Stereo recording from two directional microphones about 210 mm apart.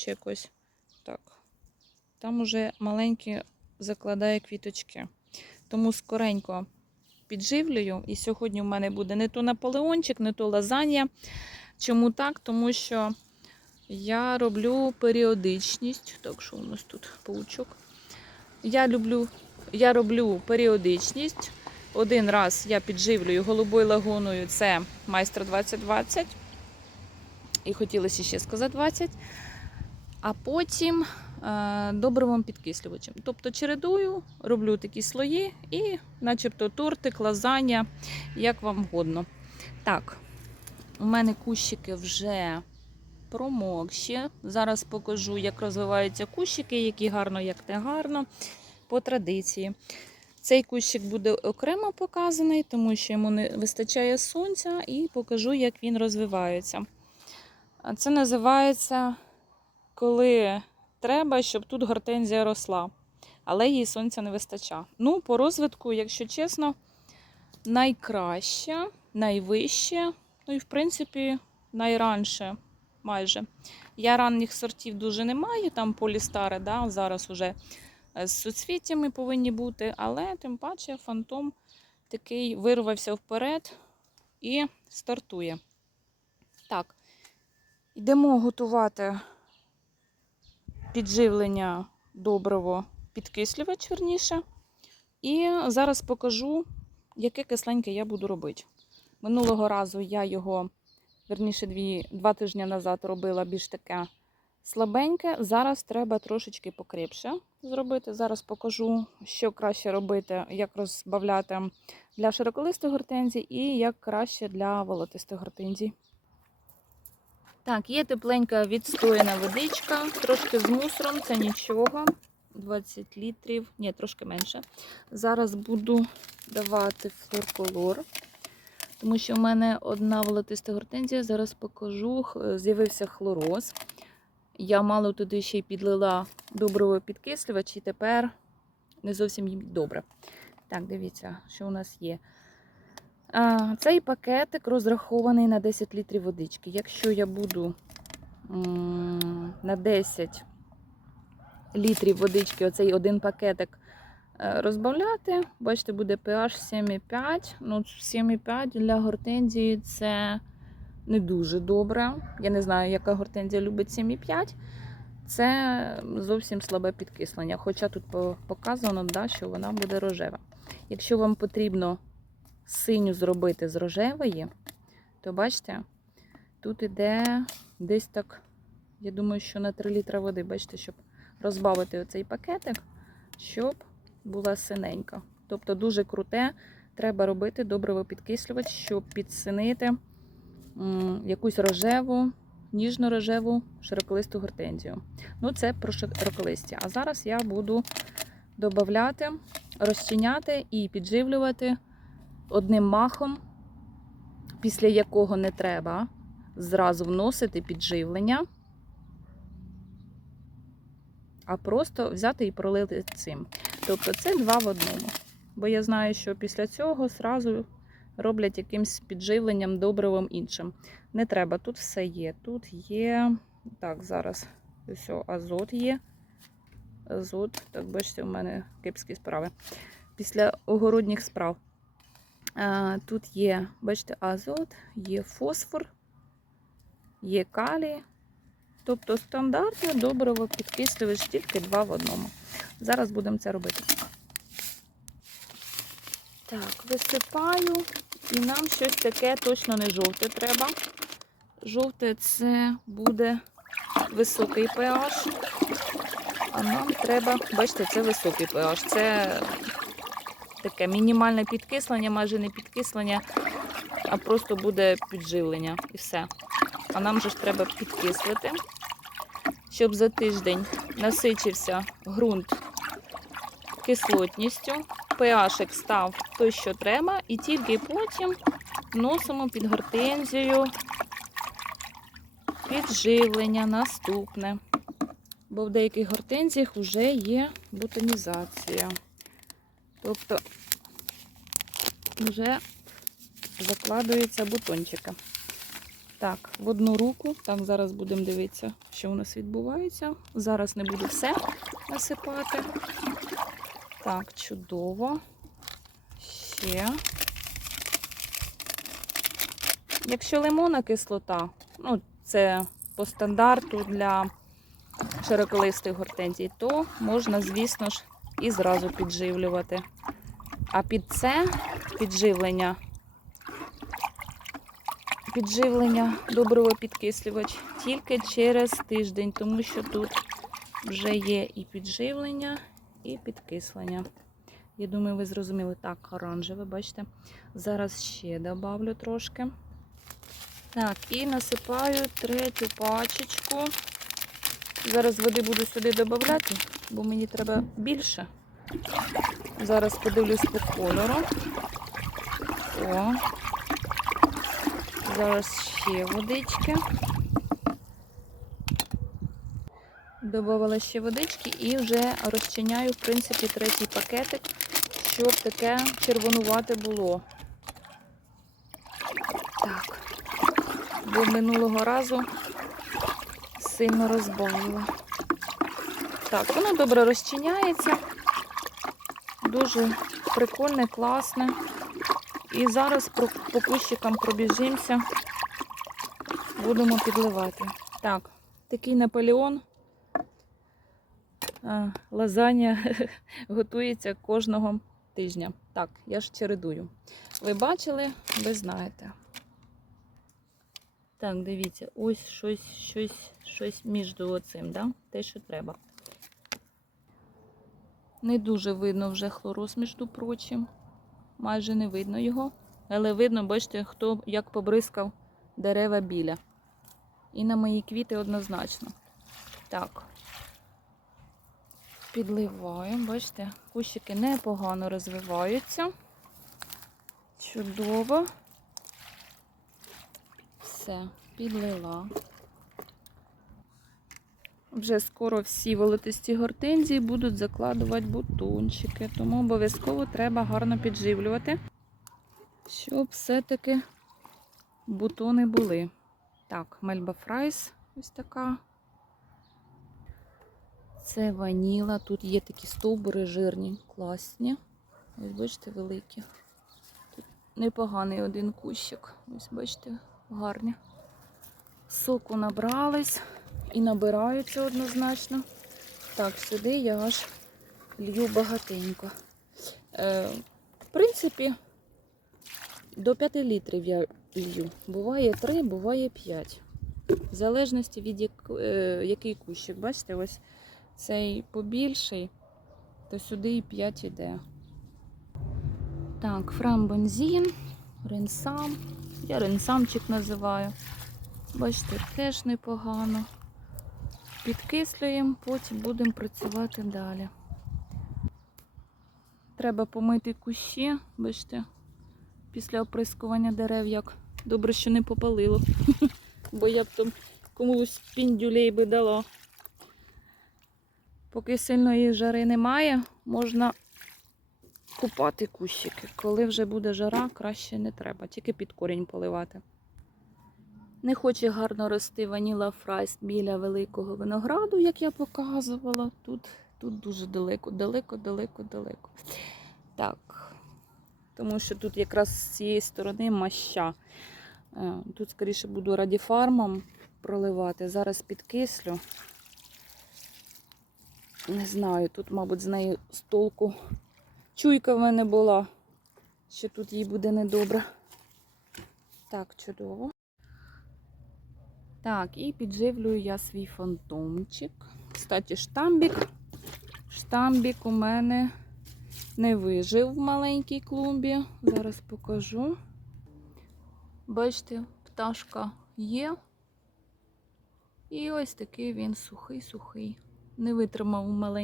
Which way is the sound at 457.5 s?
20° right (ahead or behind).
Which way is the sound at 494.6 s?
10° right (ahead or behind).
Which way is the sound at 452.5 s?
20° right (ahead or behind).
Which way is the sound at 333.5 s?
5° right (ahead or behind).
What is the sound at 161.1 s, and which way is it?
Speech, 10° right (ahead or behind).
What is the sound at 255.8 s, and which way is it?
Water, centre (ahead or behind).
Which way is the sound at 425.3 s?
5° right (ahead or behind).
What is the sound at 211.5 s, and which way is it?
Speech, 5° right (ahead or behind).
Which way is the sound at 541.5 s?
10° right (ahead or behind).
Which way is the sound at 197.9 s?
5° left (ahead or behind).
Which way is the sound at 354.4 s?
15° left (ahead or behind).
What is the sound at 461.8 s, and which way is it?
Speech, 10° right (ahead or behind).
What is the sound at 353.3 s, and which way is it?
Water, centre (ahead or behind).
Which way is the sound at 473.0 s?
20° right (ahead or behind).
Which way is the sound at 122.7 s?
25° right (ahead or behind).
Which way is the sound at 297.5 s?
35° right (ahead or behind).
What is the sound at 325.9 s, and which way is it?
Speech, centre (ahead or behind).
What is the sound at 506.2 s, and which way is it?
Speech, 20° right (ahead or behind).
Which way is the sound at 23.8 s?
Centre (ahead or behind).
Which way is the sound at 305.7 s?
20° right (ahead or behind).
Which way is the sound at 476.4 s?
20° right (ahead or behind).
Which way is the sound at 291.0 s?
35° right (ahead or behind).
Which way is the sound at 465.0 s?
15° right (ahead or behind).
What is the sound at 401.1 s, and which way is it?
Speech, 10° right (ahead or behind).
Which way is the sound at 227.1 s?
5° right (ahead or behind).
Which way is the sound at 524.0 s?
10° right (ahead or behind).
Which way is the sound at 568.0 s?
5° right (ahead or behind).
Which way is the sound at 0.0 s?
5° right (ahead or behind).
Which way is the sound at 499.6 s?
10° right (ahead or behind).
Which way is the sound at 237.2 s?
10° right (ahead or behind).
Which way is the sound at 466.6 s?
15° right (ahead or behind).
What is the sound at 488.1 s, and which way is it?
A woman's voice, 15° right (ahead or behind).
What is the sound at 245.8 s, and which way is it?
Speech, 10° right (ahead or behind).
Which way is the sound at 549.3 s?
15° right (ahead or behind).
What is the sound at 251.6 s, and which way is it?
Speech, 25° right (ahead or behind).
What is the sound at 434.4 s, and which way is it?
Speech, 10° right (ahead or behind).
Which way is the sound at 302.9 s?
10° left (ahead or behind).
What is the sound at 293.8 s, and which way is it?
Speech, 10° right (ahead or behind).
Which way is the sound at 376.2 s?
Centre (ahead or behind).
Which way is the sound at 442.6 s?
30° right (ahead or behind).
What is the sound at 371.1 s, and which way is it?
Speech, centre (ahead or behind).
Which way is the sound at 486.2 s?
5° right (ahead or behind).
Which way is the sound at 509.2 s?
Centre (ahead or behind).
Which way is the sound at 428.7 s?
10° right (ahead or behind).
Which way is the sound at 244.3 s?
40° right (ahead or behind).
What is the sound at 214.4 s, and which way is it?
A woman's voice, centre (ahead or behind).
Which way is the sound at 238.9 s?
5° right (ahead or behind).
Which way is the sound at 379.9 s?
Centre (ahead or behind).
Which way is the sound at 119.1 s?
5° right (ahead or behind).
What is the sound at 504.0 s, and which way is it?
Speech, 35° right (ahead or behind).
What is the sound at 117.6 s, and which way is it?
Speech, 5° right (ahead or behind).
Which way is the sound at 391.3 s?
20° right (ahead or behind).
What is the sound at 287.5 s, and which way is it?
Speech, 50° right (ahead or behind).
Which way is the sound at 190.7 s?
5° right (ahead or behind).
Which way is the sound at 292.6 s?
55° right (ahead or behind).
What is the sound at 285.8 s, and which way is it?
Speech, 30° right (ahead or behind).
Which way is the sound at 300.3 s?
15° right (ahead or behind).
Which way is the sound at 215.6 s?
5° right (ahead or behind).